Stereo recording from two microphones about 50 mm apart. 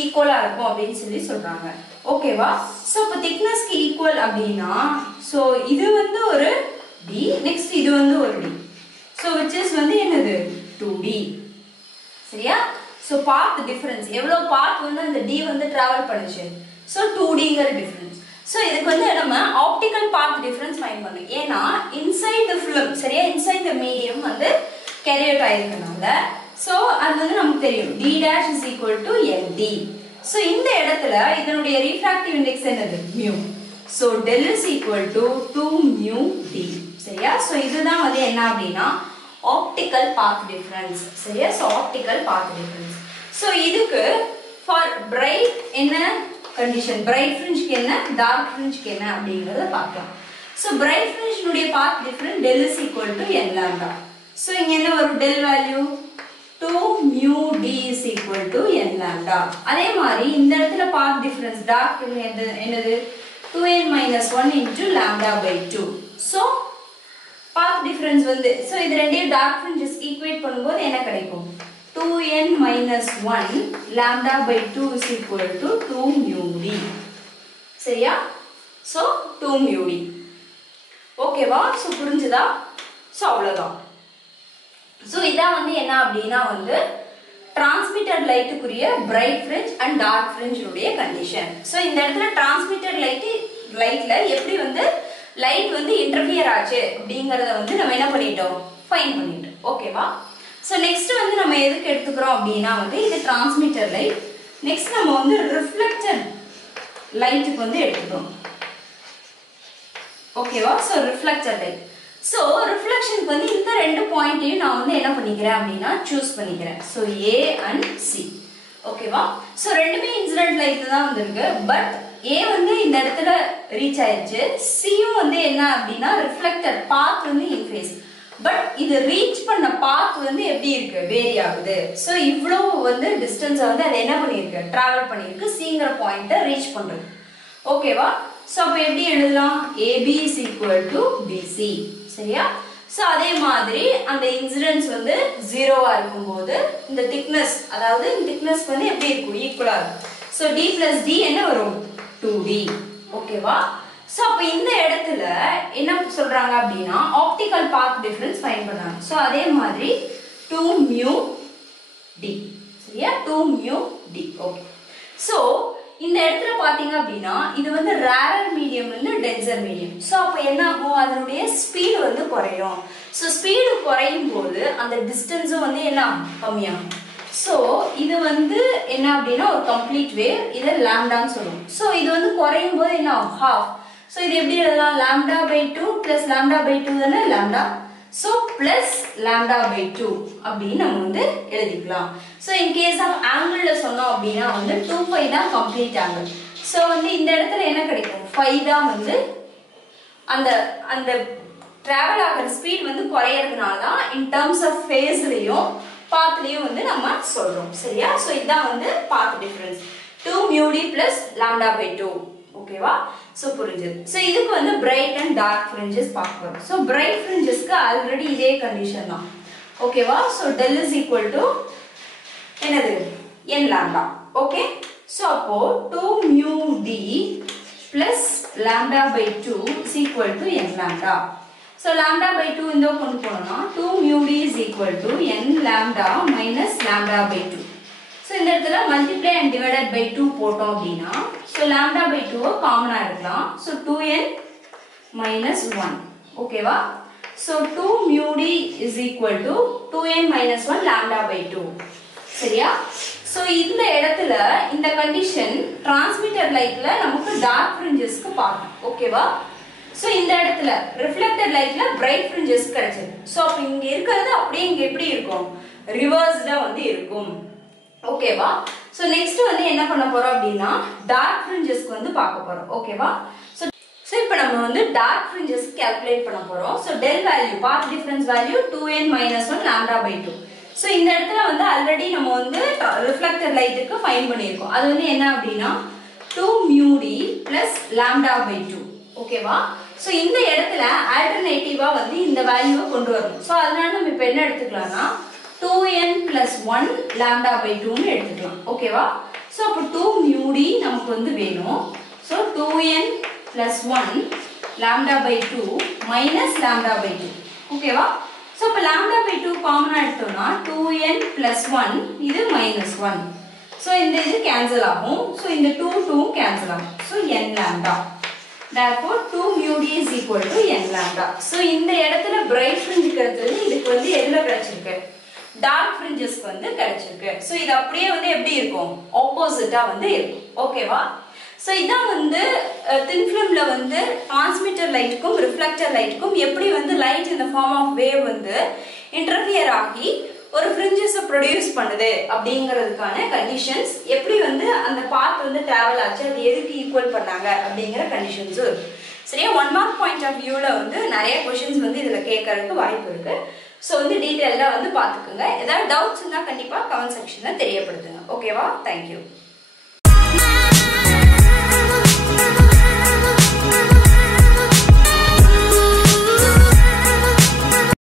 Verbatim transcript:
ஈக்குவலா இருக்கும் அப்படின்னு சொல்லி சொல்றாங்க. ஓகேவா? சோ இப்போ திக்னஸ்க்கு ஈக்குவல் அப்படின்னா சோ இது வந்து ஒரு d, நெக்ஸ்ட் இது வந்து ஒரு d. சோ which is வந்து என்னது two d. சரியா? சோ பாத் டிஃபரன்ஸ் எவ்வளவு பாத் வந்து அந்த d வந்து டிராவல் பண்ணுச்சு. So two d ங்கற difference. So இதுக்கு வந்து நம்ம ஆப்டிகல் பாத் டிஃபரன்ஸ் ஃபைண்ட் பண்ணனும். ஏனா இன்சைட் தி ஃபிலிம் சரியா இன்சைட் தி மீடியம் வந்து கேரியட் ஆயிருக்கனால சோ அது வந்து நமக்கு தெரியும் d dash is equal to ld. So இந்த இடத்துல இதனுடைய ரிஃராக்டிவ் இன்டெக்ஸ் என்னது mu. So del is equal to two mu d. சரியா? சோ இதுதான் வந்து என்ன அப்படினா optical path difference. சரியா? So optical path difference. So இதுக்கு for bright என்ன condition bright fringe க்கு என்ன dark fringe க்கு என்ன அப்படிங்கறத பார்க்கலாம். சோ bright fringe உடைய path difference del is equal to n lambda. So இங்க என்ன வரும் del value two mu d is equal to n lambda. அதே மாதிரி இந்த இடத்துல path difference dark என்னது two n minus one into lambda by two. So path difference வந்து so இது ரெண்டையும் dark fringes ஈக்குவேட் பண்ணும்போது என்ன கிடைக்கும் two n minus one lambda by two is equal to two mu d. சரியா? So two mu d. ஓகேவா? So புரிஞ்சுதா? So அவ்வளவுதான். சோ இத வந்து என்ன அப்படினா வந்து transmitted light குரிய bright fringe and dark fringe உடைய கண்டிஷன். சோ இந்த இடத்துல transmitted light லைட்ல எப்படி வந்து லைட் வந்து இன்டர்ஃபியர் ஆச்சு அப்படிங்கறத வந்து நம்ம என்ன பண்ணிட்டோம் ஃபைண்ட் பண்ணிட்டோம். ஓகேவா? சோ நெக்ஸ்ட் வந்து நம்ம எதுக்கு எடுத்துக்கறோம் அப்படினா வந்து இது டிரான்ஸ்மிட்டர் லைட். நெக்ஸ்ட் நம்ம வந்து ரிஃப்ளெக்டட் லைட்க்கு வந்து எடுத்துக்கறோம். ஓகேவா? So reflected light. சோ ரிஃப்ளெக்ஷனுக்கு வந்து இந்த ரெண்டு பாயிண்ட்டையும் நான் வந்து என்ன பண்ணிக்கிறேன் அப்படினா चूஸ் பண்ணிக்கிறேன். So A and C. ஓகேவா? சோ ரெண்டுமே இன்சிடென்ட் லைட்ல தான் வந்திருக்கு. பட் A வந்து இந்த இடத்துல ரீச் ஆயிருச்சு. C யும் வந்து என்ன அப்படினா ரிஃப்ளெக்டட் பாத் வந்து இன் ஃபேஸ். பட் இது ரீச் பண்ண பாத் வந்து எப்படி இருக்கு வேரி ஆகுது. சோ இவ்ளோ வந்து டிஸ்டன்ஸ் வந்து அது என்ன பண்ணிருக்கு டிராவல் பண்ணிருக்கு Cங்கற பாயிண்ட ரீச் பண்றது. ஓகேவா? சோ அப்ப எப்படி எழுதலாம் A B is equal to B C. சரியா? சோ அதே மாதிரி அந்த இன்சிடென்ஸ் வந்து ஜீரோவா இருக்கும்போது இந்த திக்னஸ் அதாவது இந்த திக்னஸ் வந்து எப்படி இருக்கும் ஈக்குவலா இருக்கும். சோ D plus D என்ன வரும் two d. ஓகேவா? சோ அப்ப இந்த இடத்துல என்ன சொல்றாங்க அப்படினா ஆப்டிகல் பாத் டிஃபரன்ஸ் ஃபைண்ட் பண்றாங்க. சோ அதே மாதிரி two mu d. சரியா? two mu d. Okay. So இந்த இடத்துல பாத்தீங்க அப்படினா இது வந்து ரேரர் மீடியம்ல இருந்து டென்சர் மீடியம். சோ அப்ப என்ன ஆகும் அதனுடைய ஸ்பீட் வந்து குறையும். சோ ஸ்பீட் குறையும் போது அந்த டிஸ்டன்ஸும் வந்து என்ன கம்மியாகும். சோ இது வந்து என்ன அப்படினா ஒரு கம்ப்ளீட் வேவ் இத லாம்டான்னு சொல்லுவோம். சோ இது வந்து குறையும் போது என்ன ஆகும் half. சோ இது எப்படி எழுதலாம் lambda by two plus lambda by two தான lambda. So plus lambda by two அப்படி நம்ம வந்து எழுதிக்கலாம். So in case of angle ல சொன்னோம் அப்படினா வந்து two pi தான் கம்ப்ளீட் angle. சோ வந்து இந்த இடத்துல என்ன கிடைக்கும் five தான் வந்து அந்த அந்த டிராவல் ஆகிற ஸ்பீட் வந்து குறையிறதுனால தான் இன் டர்ம்ஸ் ஆஃப் ஃபேஸ்லையும் பாத்லையும் வந்து நம்ம சொல்கிறோம். சரியா? ஸோ இதுதான் வந்து பாத் difference two mu D plus lambda by two. ஓகேவா? ஸோ புரிஞ்சது. ஸோ இதுக்கு வந்து பிரைட் அண்ட் டார்க் ஃப்ரிஞ்சஸ் பார்க்குறோம். ஸோ பிரைட் ஃப்ரிஞ்சஸ்க்கு ஆல்ரெடி இதே கண்டிஷன் தான். ஓகேவா? So del is equal to என்னது என் லாம்டா. ஓகே? ஸோ அப்போ two mu D plus lambda by two is equal to N lambda. So lambda by two இந்த கொண்டு போனோம்னா two mu D is equal to N lambda minus lambda by two. So இந்த இடத்துல multiply and divided by two போட்டோம் அப்படின்னா so lambda by டூவை காமனாக எடுக்கலாம். ஸோ டூ என் மைனஸ் ஒன். ஓகேவா? So two mu D is equal to two N minus one lambda by two. சரியா? So இந்த இடத்துல இந்த கண்டிஷன் டிரான்ஸ்மிட்டர் லைட்ல நமக்கு டார்க் ஃப்ரிஞ்சஸ்க்கு பார்க்கணும். ஓகேவா? ஸோ இந்த இடத்துல ரிஃப்ளெக்டட் லைட்ல பிரைட் ஃப்ரிஞ்சஸ் கிடைச்சது. ஸோ அப்போ இங்க இருக்கிறது அப்படியே இங்க எப்படி இருக்கும்? ரிவர்ஸ்டா வந்து இருக்கும். ஓகேவா? ஸோ நெக்ஸ்ட் வந்து என்ன பண்ண போறோம் அப்படின்னா டார்க் ஃப்ரிஞ்சஸ்க்கு வந்து பார்க்க போறோம். ஓகேவா? ஸோ ஸோ இப்போ நம்ம வந்து டார்க் ஃப்ரிஞ்சஸ் கால்குலேட் பண்ண போறோம். So del value path difference value two N minus one lambda by two. So இந்த இடத்துல வந்து ஆல்ரெடி நம்ம வந்து ரிஃப்ளெக்டட் லைட்டுக்கு ஃபைன் பண்ணியிருக்கோம். அது வந்து என்ன அப்படின்னா two mu D plus lambda by two. ஓகேவா? ஸோ இந்த இடத்துல ஆல்டர்னேட்டிவா வந்து இந்த வேல்யூவை கொண்டு வரணும். ஸோ அதனால நம்ம இப்போ என்ன எடுத்துக்கலாம்னா two n plus one lambda by டூன்னு எடுத்துக்கலாம். ஓகேவா? ஸோ அப்போ டூ மியூ டி நமக்கு வந்து வேணும். So two n plus one lambda by two minus lambda by two. ஓகேவா? ஸோ இப்போ லாம்டா பை டூ காமனாக எடுத்தோம்னா டூ என் பிளஸ் ஒன் இது மைனஸ் ஒன். ஸோ இந்த இது கேன்சல் ஆகும். ஸோ இந்த டூ டூ கேன்சல் ஆகும். So N lambda. Therefore two mu d is equal to n lambda. So இந்த இடத்துல bright fringe கிடைச்சது இதுக்கு வந்து எதுல கிடைச்சிருக்கு? Dark fringes வந்து கிடைச்சிருக்கு. So இது அப்படியே வந்து எப்படி இருக்கும்? ஆப்போசிட்டா வந்து இருக்கும். ஓகேவா? So இதான் வந்து thin filmல வந்து transmitter lightக்கும் reflector lightக்கும் எப்படி வந்து light in the form of wave வந்து interfere ஆகி ஒரு fringes produce பண்ணுது அப்படிங்கிறதுக்கான conditions எப்படி வந்து அந்த path வந்து travel ஆச்சு அது எதுக்கு equal பண்ணாங்க அப்படிங்கிற conditions இருக்கு. சரியா? one mark point of view ல வந்து நிறைய questions வந்து இதுல கேட்கறதுக்கு வாய்ப்பு இருக்கு. So வந்து டீடைலா வந்து பாத்துக்கங்க. ஏதாவது doubts இருந்தா கண்டிப்பா comment section ல தெரியப்படுத்துங்க. ஓகேவா? Thank you.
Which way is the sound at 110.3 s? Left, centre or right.
Centre.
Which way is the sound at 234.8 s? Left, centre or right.
Centre.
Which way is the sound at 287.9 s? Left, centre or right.
Centre.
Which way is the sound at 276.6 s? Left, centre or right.
Centre.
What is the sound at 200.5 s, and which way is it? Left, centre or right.
A woman's voice, centre.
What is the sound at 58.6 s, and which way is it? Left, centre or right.
A woman's voice, centre.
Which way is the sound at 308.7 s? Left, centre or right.
Centre.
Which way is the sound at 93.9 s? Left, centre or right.
Centre.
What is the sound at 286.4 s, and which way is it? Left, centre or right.
A woman's voice, centre.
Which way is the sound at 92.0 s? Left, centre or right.
Centre.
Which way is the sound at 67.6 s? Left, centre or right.
Centre.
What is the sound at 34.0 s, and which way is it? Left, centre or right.
A woman's voice, centre.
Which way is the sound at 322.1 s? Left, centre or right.
Centre.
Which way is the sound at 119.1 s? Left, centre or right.
Centre.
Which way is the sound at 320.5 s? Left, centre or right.
Centre.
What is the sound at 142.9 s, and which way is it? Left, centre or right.
A woman's voice, centre.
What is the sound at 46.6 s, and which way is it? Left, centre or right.
A woman's voice, centre.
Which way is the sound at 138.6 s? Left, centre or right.
Centre.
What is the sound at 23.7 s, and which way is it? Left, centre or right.
A woman's voice, centre.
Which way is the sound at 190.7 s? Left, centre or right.
Centre.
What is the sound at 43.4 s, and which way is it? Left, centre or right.
A woman's voice, centre.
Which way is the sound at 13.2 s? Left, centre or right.
Centre.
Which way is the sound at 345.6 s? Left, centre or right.
Centre.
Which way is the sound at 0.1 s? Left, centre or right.
Centre.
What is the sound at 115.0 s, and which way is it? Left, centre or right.
A woman's voice, centre.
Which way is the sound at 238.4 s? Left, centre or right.
Centre.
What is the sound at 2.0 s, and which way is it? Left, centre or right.
A woman's voice, centre.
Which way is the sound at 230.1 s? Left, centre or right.
Centre.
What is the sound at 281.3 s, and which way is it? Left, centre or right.
A woman's voice, centre.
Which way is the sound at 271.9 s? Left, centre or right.
Centre.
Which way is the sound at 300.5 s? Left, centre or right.
Centre.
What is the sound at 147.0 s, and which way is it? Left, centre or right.
A woman's voice, centre.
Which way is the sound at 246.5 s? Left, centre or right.
Centre.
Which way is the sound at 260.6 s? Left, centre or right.
Centre.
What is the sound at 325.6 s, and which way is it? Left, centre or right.
A woman's voice, centre.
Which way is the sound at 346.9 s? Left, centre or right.
Centre.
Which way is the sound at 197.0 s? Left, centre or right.
Centre.